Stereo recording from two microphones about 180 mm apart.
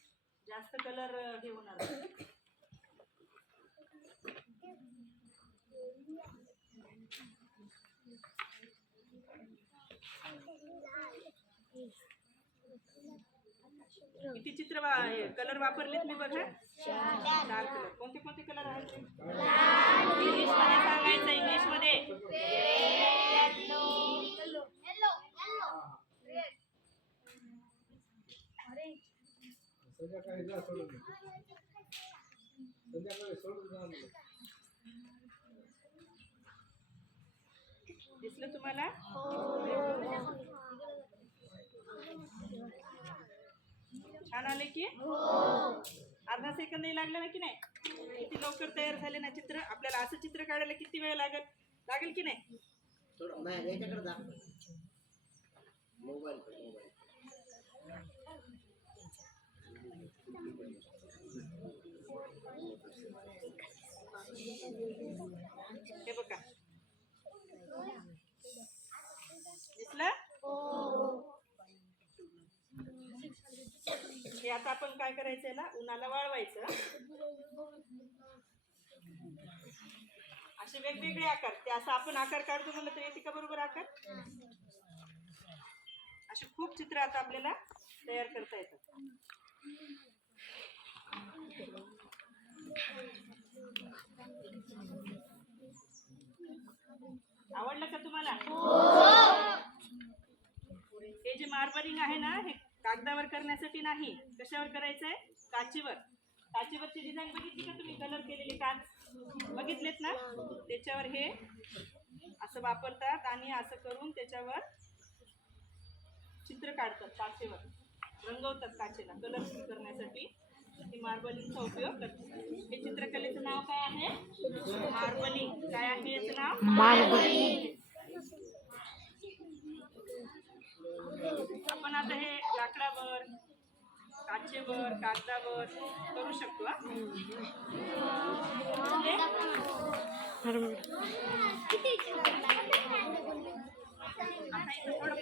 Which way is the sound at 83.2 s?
5° left (ahead or behind).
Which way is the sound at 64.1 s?
5° left (ahead or behind).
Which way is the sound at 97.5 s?
5° left (ahead or behind).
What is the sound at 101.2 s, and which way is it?
A woman's voice, 5° left (ahead or behind).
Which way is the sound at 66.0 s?
10° left (ahead or behind).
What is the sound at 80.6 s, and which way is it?
Speech, 15° left (ahead or behind).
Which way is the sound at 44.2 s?
15° left (ahead or behind).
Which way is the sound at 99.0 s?
40° left (ahead or behind).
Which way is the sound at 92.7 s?
10° left (ahead or behind).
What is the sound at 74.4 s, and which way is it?
Speech, 15° left (ahead or behind).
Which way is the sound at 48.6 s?
10° left (ahead or behind).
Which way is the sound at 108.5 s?
50° left (ahead or behind).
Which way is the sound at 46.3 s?
10° left (ahead or behind).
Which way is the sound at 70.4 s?
15° right (ahead or behind).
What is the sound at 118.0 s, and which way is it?
A woman's voice, 5° left (ahead or behind).